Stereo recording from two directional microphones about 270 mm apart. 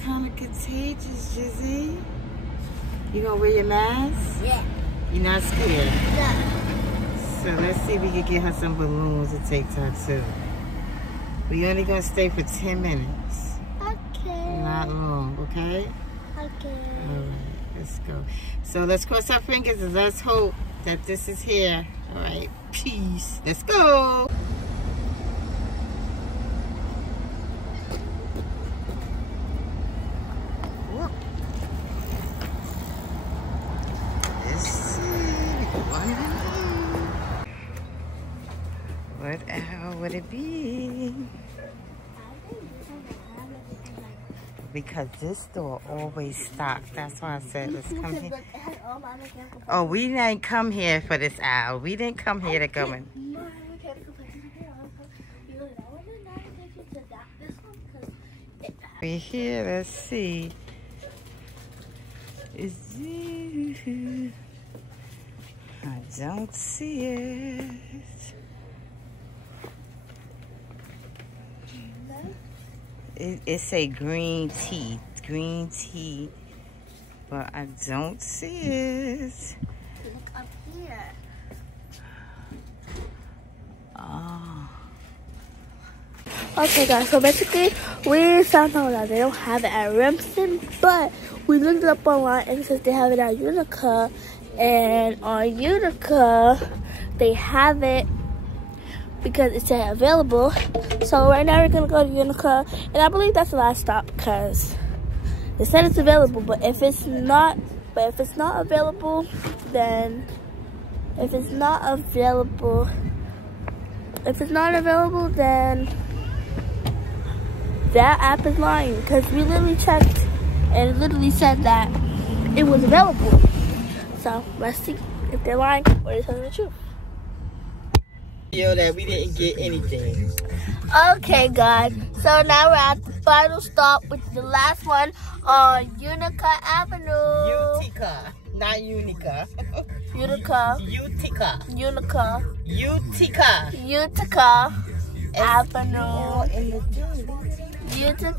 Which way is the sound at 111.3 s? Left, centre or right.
Centre.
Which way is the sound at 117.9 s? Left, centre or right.
Centre.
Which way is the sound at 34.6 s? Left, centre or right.
Left.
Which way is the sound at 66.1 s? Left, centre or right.
Centre.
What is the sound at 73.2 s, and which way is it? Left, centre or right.
A woman's voice, centre.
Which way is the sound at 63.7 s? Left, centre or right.
Centre.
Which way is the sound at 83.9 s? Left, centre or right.
Centre.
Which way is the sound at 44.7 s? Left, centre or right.
Centre.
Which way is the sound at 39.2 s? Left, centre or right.
Centre.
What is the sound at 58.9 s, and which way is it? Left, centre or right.
Speech, centre.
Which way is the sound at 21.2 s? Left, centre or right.
Right.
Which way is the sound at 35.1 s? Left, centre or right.
Centre.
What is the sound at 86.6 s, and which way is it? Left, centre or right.
Speech, centre.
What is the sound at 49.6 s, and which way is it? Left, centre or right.
Speech, centre.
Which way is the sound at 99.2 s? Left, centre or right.
Centre.